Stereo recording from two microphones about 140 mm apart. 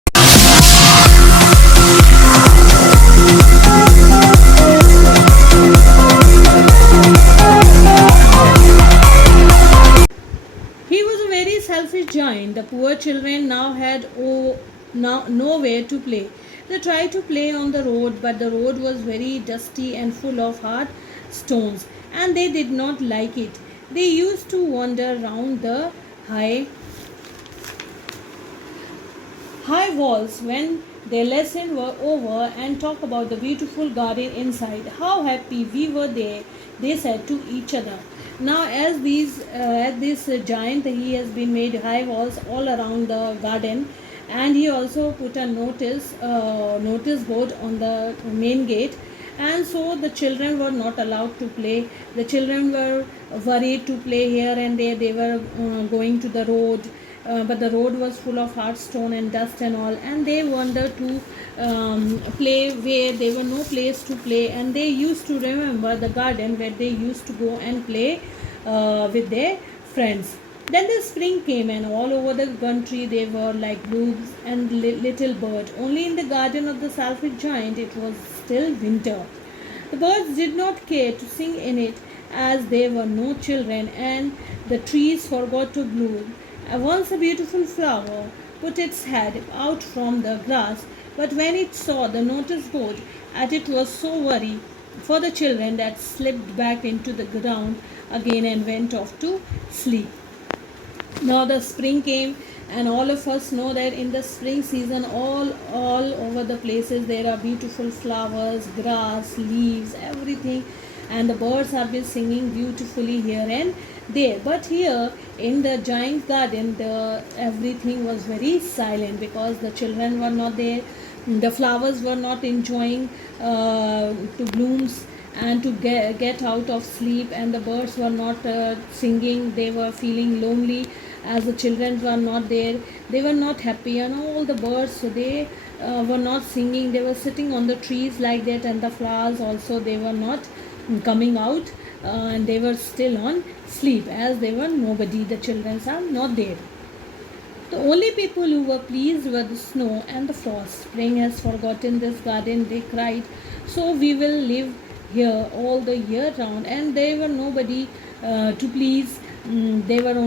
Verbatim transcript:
He was a very selfish giant. The poor children now had oh, now nowhere to play. They tried to play on the road, but the road was very dusty and full of hard stones, and they did not like it. They used to wander round the high high walls when their lessons were over and talk about the beautiful garden inside. How happy we were there, they said to each other. Now as these uh, as this uh, giant, he has been made high walls all around the garden, and he also put a notice uh, notice board on the main gate, and so the children were not allowed to play. The children were worried to play here and there. They were uh, going to the road, uh, but the road was full of hard stone and dust and all, and they wanted to um, play where there were no place to play, and they used to remember the garden where they used to go and play uh, with their friends. Then the spring came, and all over the country they were like blooms and li- little birds. Only in the garden of the selfish giant it was still winter. The birds did not care to sing in it, as there were no children, and the trees forgot to bloom. Once a beautiful flower put its head out from the grass, but when it saw the notice board, and it was so worried for the children that slipped back into the ground again and went off to sleep. Now the spring came, and all of us know that in the spring season all all over the places there are beautiful flowers, grass, leaves, everything, and the birds have been singing beautifully here and there. But here in the giant garden, the everything was very silent because the children were not there. The flowers were not enjoying uh, to blooms and to get, get out of sleep, and the birds were not uh, singing. They were feeling lonely as the children were not there. They were not happy, and all the birds, so they uh, were not singing. They were sitting on the trees like that, and the flowers also, they were not coming out, uh, and they were still on sleep as they were nobody. The children are not there. The only people who were pleased were the snow and the frost. Spring has forgotten this garden, they cried, so we will live here all the year round. And they were nobody uh, to please. Mm, they were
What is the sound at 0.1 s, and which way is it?
Music, centre (ahead or behind).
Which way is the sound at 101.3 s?
75° left (ahead or behind).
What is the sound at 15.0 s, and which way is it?
A woman's voice, 90° left.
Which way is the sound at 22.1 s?
80° left.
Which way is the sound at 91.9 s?
90° left.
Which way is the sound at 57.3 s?
90° left.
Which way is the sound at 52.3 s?
85° left.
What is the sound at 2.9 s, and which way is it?
Music, centre (ahead or behind).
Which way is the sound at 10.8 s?
90° left.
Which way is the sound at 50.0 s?
65° left (ahead or behind).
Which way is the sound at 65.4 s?
80° left.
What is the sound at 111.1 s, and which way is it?
A woman's voice, 75° left (ahead or behind).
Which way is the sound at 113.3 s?
75° left (ahead or behind).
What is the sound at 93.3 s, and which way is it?
A woman's voice, 70° left (ahead or behind).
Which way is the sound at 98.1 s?
80° left.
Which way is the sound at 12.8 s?
85° left.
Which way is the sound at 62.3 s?
50° left (ahead or behind).